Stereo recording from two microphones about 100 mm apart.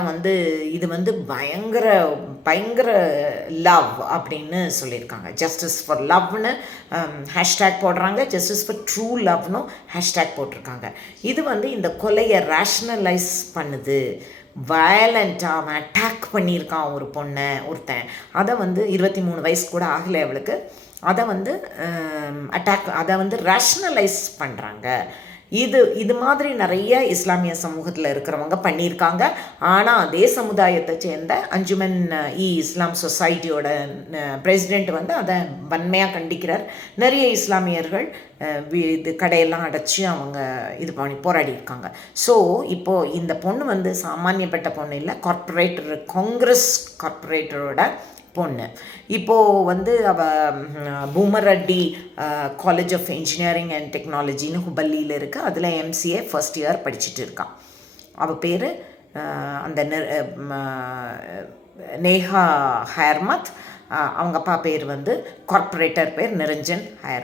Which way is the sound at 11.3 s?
25° right (ahead or behind).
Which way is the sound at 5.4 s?
30° right (ahead or behind).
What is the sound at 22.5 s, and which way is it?
A woman's voice, 25° right (ahead or behind).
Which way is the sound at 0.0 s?
20° right (ahead or behind).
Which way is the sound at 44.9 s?
25° right (ahead or behind).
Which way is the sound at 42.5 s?
20° right (ahead or behind).